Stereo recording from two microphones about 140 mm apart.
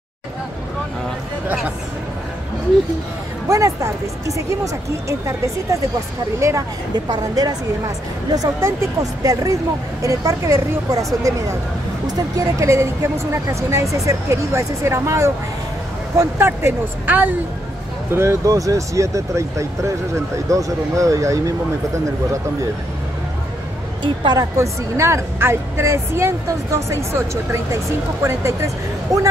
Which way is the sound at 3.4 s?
20° right (ahead or behind).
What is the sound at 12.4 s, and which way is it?
Speech, 20° right (ahead or behind).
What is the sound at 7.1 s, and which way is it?
Speech, 25° right (ahead or behind).